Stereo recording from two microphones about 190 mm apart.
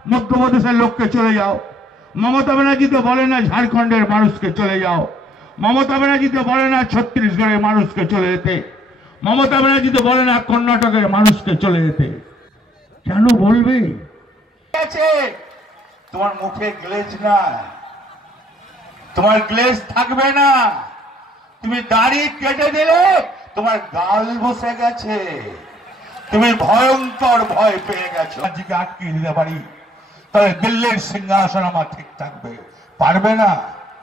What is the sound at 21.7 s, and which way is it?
A man's voice, centre (ahead or behind).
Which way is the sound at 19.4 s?
55° right (ahead or behind).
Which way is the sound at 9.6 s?
30° left (ahead or behind).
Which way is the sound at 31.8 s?
Centre (ahead or behind).